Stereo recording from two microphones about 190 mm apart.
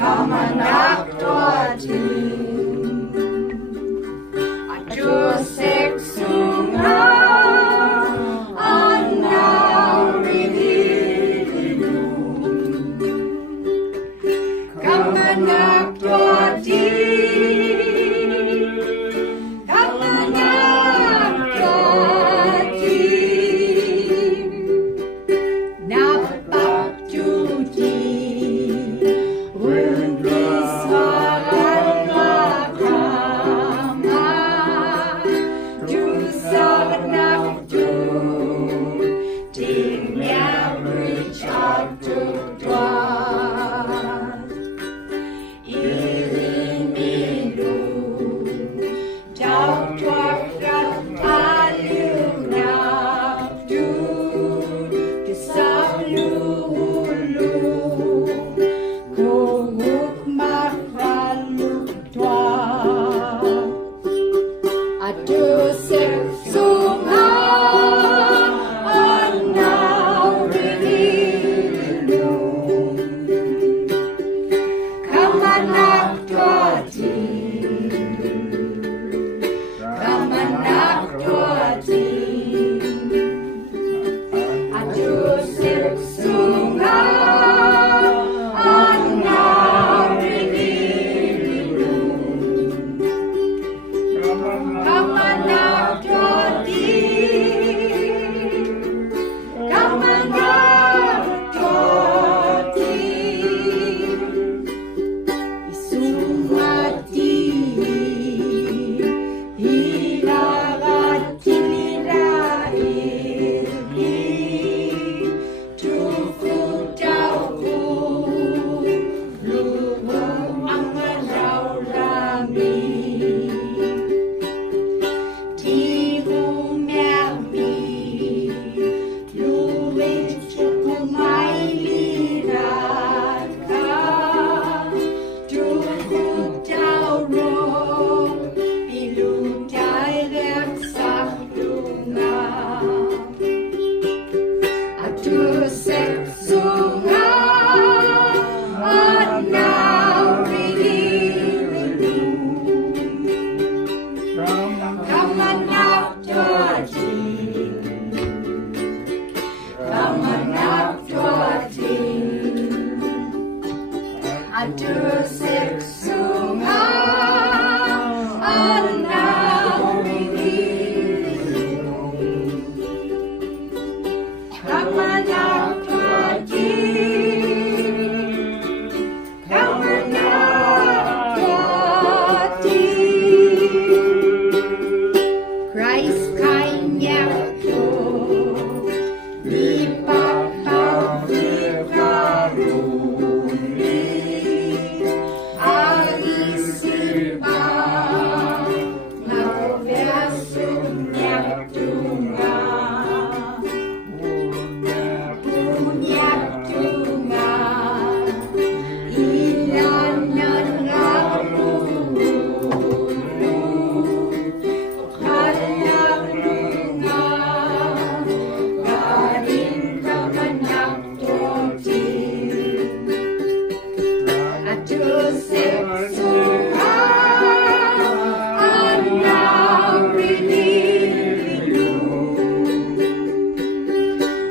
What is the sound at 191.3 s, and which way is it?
Music, 55° right (ahead or behind).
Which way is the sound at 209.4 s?
55° right (ahead or behind).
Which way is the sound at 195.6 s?
35° right (ahead or behind).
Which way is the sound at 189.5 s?
55° right (ahead or behind).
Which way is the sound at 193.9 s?
50° right (ahead or behind).